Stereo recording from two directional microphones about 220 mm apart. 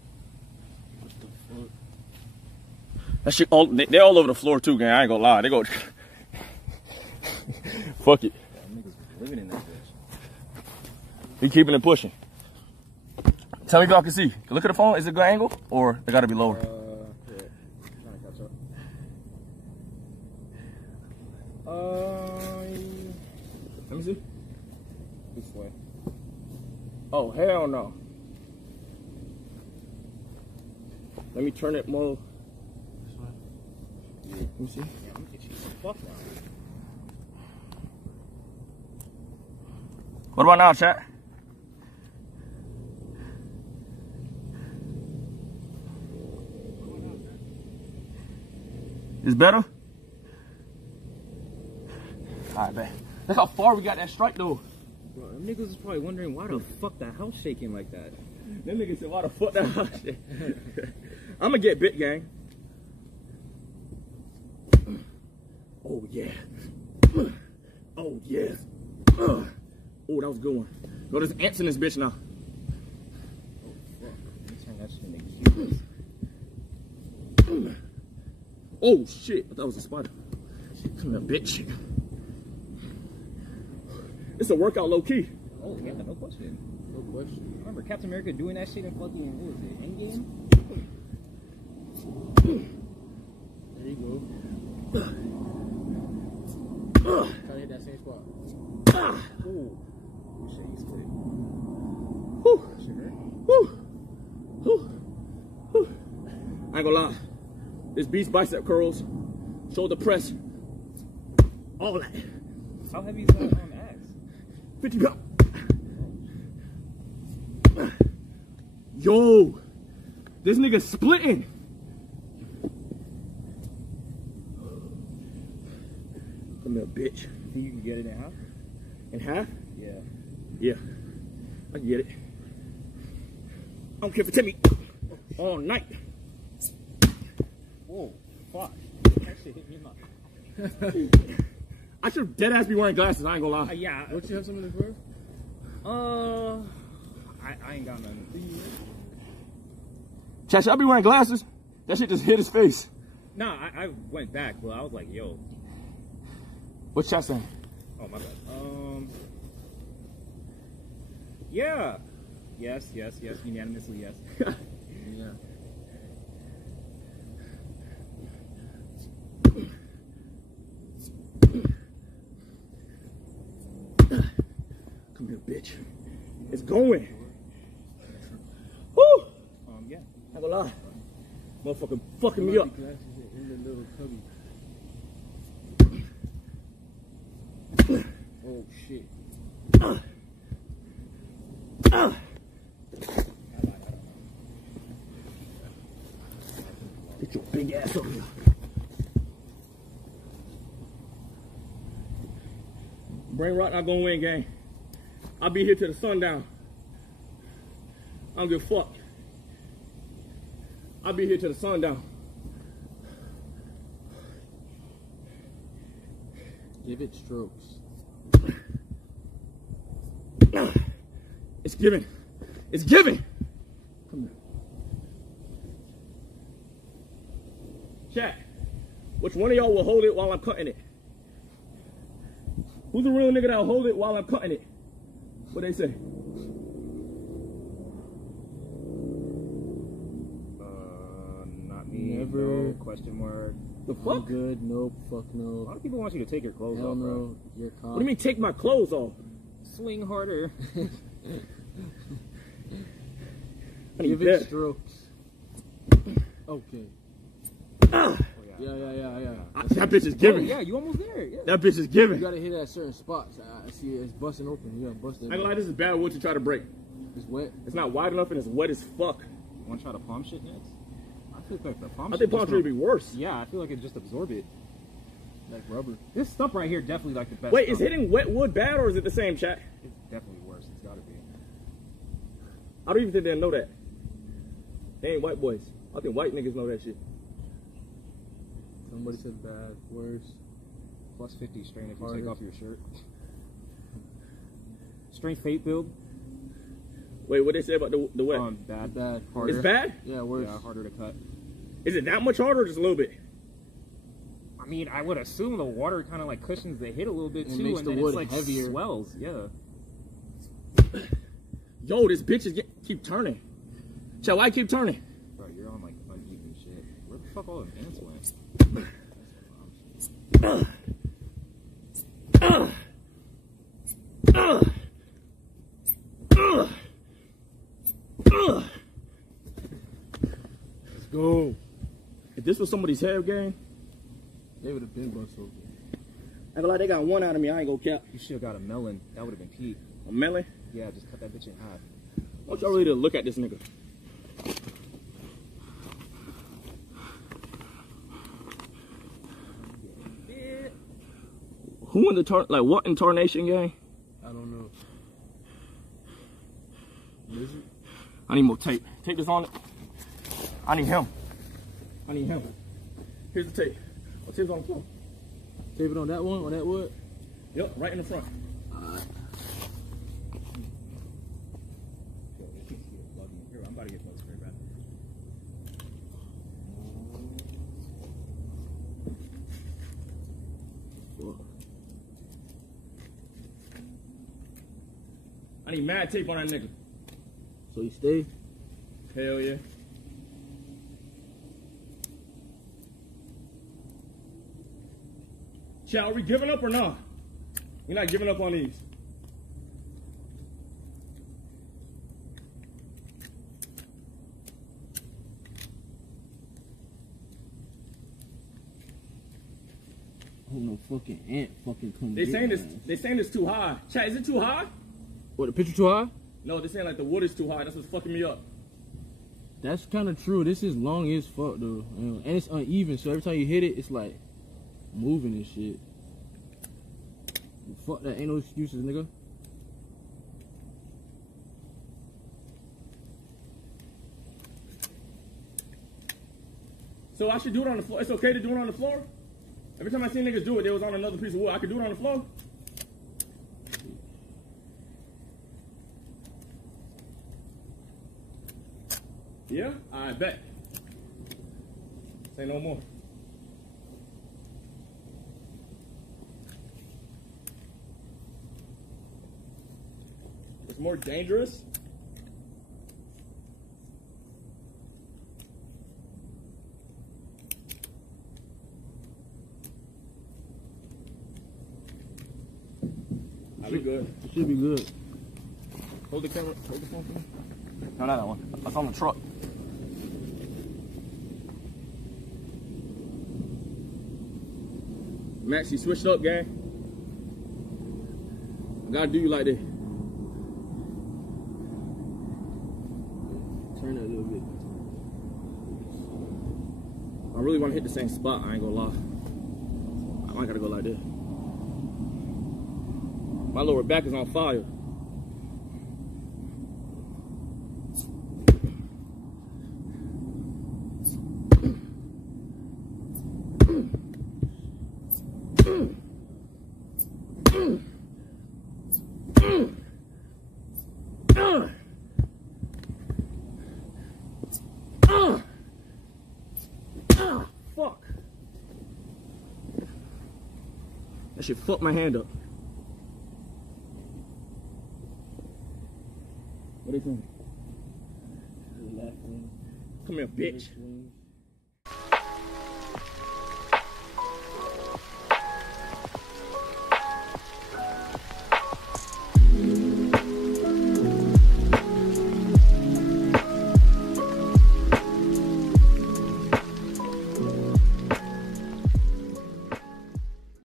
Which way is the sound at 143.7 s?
40° left (ahead or behind).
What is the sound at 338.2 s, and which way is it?
Speech, 25° left (ahead or behind).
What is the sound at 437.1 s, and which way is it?
Speech, 45° left (ahead or behind).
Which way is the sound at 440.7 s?
45° left (ahead or behind).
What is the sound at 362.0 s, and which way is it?
Speech, 40° left (ahead or behind).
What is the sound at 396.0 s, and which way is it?
A man's voice, 45° left (ahead or behind).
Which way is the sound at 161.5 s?
35° left (ahead or behind).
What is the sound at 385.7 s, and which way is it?
A man's voice, 45° left (ahead or behind).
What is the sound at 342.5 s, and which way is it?
Speech, 10° right (ahead or behind).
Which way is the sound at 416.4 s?
45° left (ahead or behind).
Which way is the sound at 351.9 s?
5° left (ahead or behind).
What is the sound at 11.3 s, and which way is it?
Speech, 10° right (ahead or behind).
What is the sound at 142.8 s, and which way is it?
Speech, 20° right (ahead or behind).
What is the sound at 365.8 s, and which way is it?
Speech, 20° left (ahead or behind).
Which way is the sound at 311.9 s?
20° right (ahead or behind).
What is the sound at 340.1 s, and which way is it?
Speech, 55° right (ahead or behind).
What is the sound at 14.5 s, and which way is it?
Speech, 10° right (ahead or behind).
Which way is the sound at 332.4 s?
20° right (ahead or behind).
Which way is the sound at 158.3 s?
35° left (ahead or behind).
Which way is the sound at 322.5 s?
10° right (ahead or behind).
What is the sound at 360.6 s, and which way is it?
Speech, 10° left (ahead or behind).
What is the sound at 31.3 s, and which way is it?
Speech, 5° right (ahead or behind).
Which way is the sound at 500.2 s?
15° right (ahead or behind).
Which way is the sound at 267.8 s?
10° right (ahead or behind).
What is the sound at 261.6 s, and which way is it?
A man's voice, 20° right (ahead or behind).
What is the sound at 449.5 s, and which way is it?
Speech, 45° left (ahead or behind).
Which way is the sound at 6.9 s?
15° left (ahead or behind).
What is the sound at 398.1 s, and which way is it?
Speech, 45° left (ahead or behind).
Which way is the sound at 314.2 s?
20° right (ahead or behind).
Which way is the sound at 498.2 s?
20° right (ahead or behind).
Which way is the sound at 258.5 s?
30° left (ahead or behind).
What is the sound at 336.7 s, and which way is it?
Speech, 60° right (ahead or behind).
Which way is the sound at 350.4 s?
40° left (ahead or behind).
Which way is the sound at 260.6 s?
25° left (ahead or behind).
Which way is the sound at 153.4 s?
35° left (ahead or behind).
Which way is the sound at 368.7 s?
25° left (ahead or behind).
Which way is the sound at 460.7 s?
45° left (ahead or behind).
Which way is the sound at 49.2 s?
15° right (ahead or behind).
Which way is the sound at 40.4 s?
15° right (ahead or behind).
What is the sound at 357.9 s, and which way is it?
Speech, centre (ahead or behind).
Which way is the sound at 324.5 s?
5° right (ahead or behind).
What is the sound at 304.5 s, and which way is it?
Speech, 20° left (ahead or behind).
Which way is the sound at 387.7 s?
10° right (ahead or behind).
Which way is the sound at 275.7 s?
25° left (ahead or behind).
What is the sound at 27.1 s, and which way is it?
Speech, 20° left (ahead or behind).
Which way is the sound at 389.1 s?
45° left (ahead or behind).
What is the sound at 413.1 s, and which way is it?
Speech, 40° left (ahead or behind).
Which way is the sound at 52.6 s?
15° right (ahead or behind).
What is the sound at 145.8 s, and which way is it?
Speech, 35° left (ahead or behind).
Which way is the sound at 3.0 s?
5° right (ahead or behind).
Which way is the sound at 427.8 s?
10° right (ahead or behind).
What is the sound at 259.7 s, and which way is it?
A man's voice, 15° right (ahead or behind).